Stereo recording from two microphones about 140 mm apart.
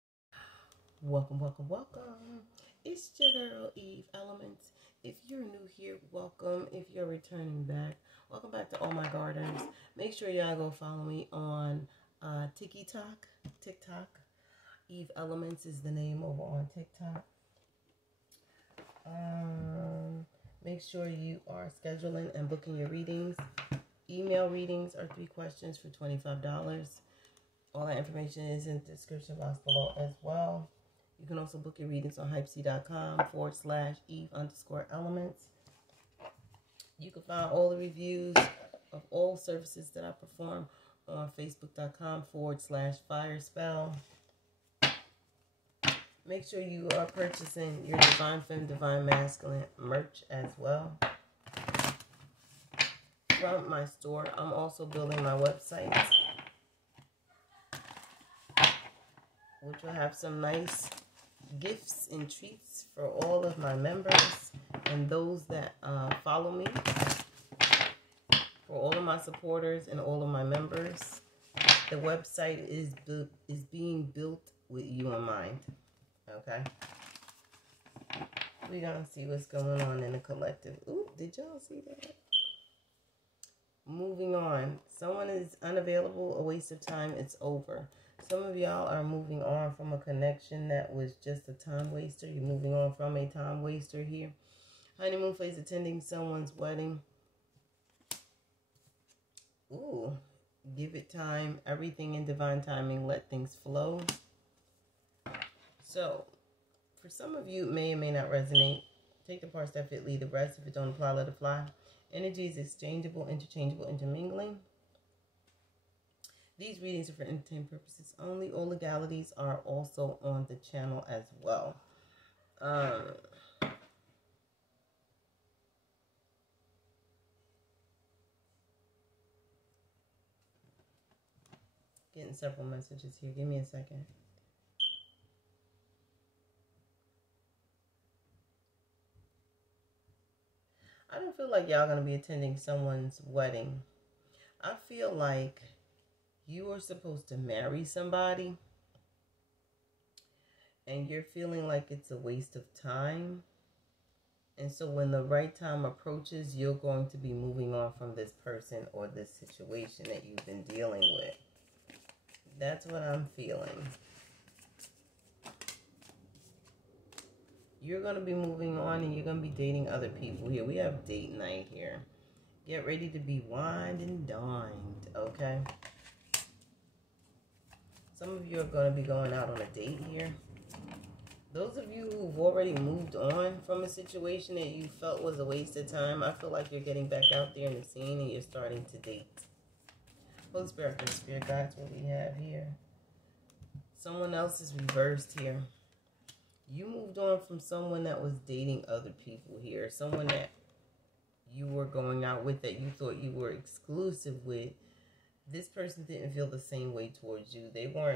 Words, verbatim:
Welcome, welcome, welcome. It's your girl, Eve Elements. If you're new here, welcome. If you're returning back, welcome back to all my gardens. Make sure y'all go follow me on uh, TikTok. TikTok. Eve Elements is the name over on TikTok. Um, make sure you are scheduling and booking your readings. Email readings are three questions for twenty-five dollars. All that information is in the description box below as well. You can also book your readings on hypesea.com forward slash Eve underscore elements. You can find all the reviews of all services that I perform on facebook.com forward slash fire spell. Make sure you are purchasing your Divine Femme, Divine Masculine merch as well from my store. I'm also building my website, which will have some nice gifts and treats for all of my members and those that uh, follow me. For all of my supporters and all of my members, the website is is being built with you in mind. Okay, we're gonna see what's going on in the collective. Ooh, did y'all see that? Moving on. Someone is unavailable. A waste of time. It's over. Some of y'all are moving on from a connection that was just a time waster. You're moving on from a time waster here. Honeymoon phase, attending someone's wedding. Ooh, give it time. Everything in divine timing. Let things flow. So, for some of you, it may or may not resonate. Take the parts that fit, leave the rest. If it don't apply, let it fly. Energy is exchangeable, interchangeable, intermingling. These readings are for entertainment purposes only. All legalities are also on the channel as well. Um, getting several messages here. Give me a second. I don't feel like y'all going to be attending someone's wedding. I feel like you are supposed to marry somebody and you're feeling like it's a waste of time. And so when the right time approaches, you're going to be moving on from this person or this situation that you've been dealing with. That's what I'm feeling. You're going to be moving on and you're going to be dating other people here. We have date night here. Get ready to be wined and dined, okay? Some of you are going to be going out on a date here. Those of you who've already moved on from a situation that you felt was a waste of time, I feel like you're getting back out there in the scene and you're starting to date. Holy Spirit, and Spirit Guides, what we have here. Someone else is reversed here. You moved on from someone that was dating other people here. Someone that you were going out with that you thought you were exclusive with. This person didn't feel the same way towards you. They weren't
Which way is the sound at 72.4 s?
35° right (ahead or behind).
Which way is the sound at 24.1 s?
35° right (ahead or behind).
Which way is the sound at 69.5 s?
35° right (ahead or behind).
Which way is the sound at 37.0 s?
35° right (ahead or behind).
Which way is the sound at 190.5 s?
35° right (ahead or behind).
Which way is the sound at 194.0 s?
35° right (ahead or behind).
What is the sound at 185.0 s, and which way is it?
Speech, 30° right (ahead or behind).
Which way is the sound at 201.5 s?
40° right (ahead or behind).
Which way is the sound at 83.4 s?
40° right (ahead or behind).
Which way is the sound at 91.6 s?
30° right (ahead or behind).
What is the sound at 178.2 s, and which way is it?
Speech, 35° right (ahead or behind).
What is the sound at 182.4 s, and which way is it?
Speech, 35° right (ahead or behind).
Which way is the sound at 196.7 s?
35° right (ahead or behind).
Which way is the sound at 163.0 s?
35° right (ahead or behind).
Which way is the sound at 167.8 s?
40° right (ahead or behind).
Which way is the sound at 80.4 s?
30° right (ahead or behind).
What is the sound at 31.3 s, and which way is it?
Speech, 35° right (ahead or behind).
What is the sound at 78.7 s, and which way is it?
Speech, 35° right (ahead or behind).